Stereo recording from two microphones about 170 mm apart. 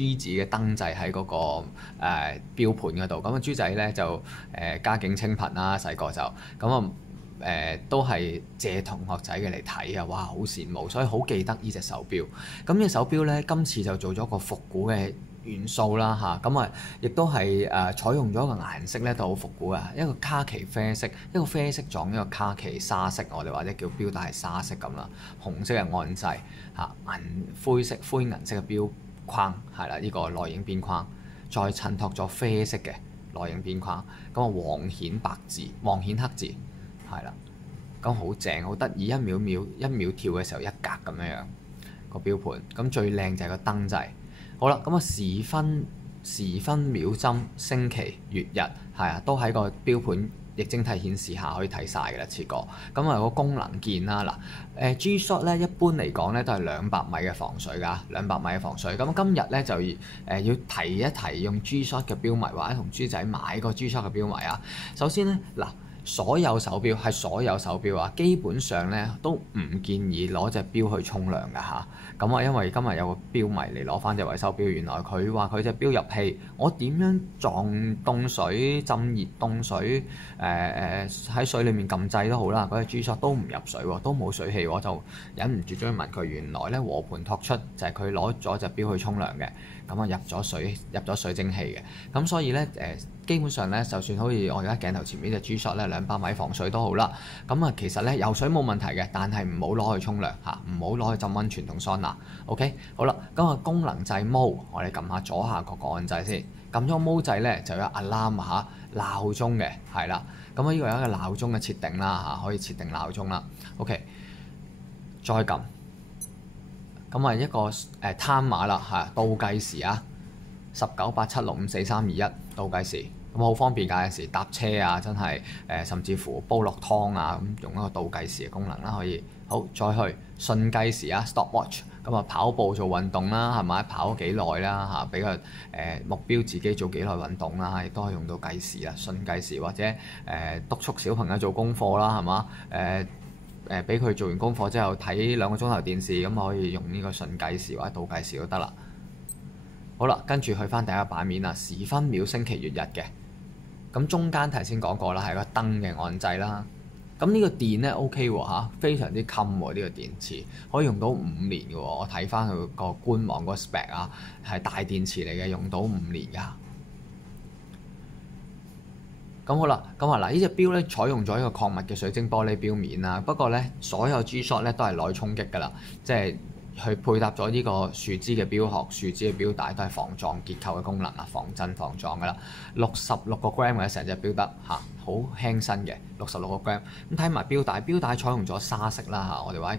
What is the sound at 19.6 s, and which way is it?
Speech, 10° right (ahead or behind).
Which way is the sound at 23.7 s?
Centre (ahead or behind).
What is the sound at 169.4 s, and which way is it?
Speech, centre (ahead or behind).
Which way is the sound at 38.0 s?
5° right (ahead or behind).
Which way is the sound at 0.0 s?
Centre (ahead or behind).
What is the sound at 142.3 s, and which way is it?
Speech, 5° right (ahead or behind).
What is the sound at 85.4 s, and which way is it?
Speech, 10° left (ahead or behind).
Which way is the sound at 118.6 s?
Centre (ahead or behind).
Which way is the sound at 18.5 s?
Centre (ahead or behind).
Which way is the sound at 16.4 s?
15° right (ahead or behind).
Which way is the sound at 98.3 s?
10° left (ahead or behind).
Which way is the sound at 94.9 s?
5° left (ahead or behind).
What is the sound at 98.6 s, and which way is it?
Speech, centre (ahead or behind).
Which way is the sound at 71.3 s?
10° right (ahead or behind).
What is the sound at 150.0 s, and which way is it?
Speech, 5° right (ahead or behind).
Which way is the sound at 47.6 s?
5° right (ahead or behind).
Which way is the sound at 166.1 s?
5° right (ahead or behind).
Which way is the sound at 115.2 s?
5° right (ahead or behind).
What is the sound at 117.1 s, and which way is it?
Speech, 5° right (ahead or behind).